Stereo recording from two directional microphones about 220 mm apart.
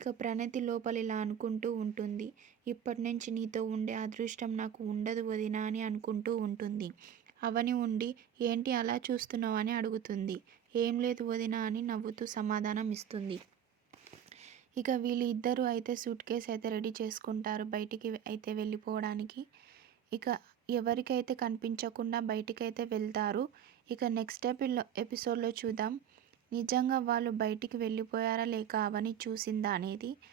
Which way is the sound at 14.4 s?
35° right (ahead or behind).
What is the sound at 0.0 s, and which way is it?
Speech, 35° right (ahead or behind).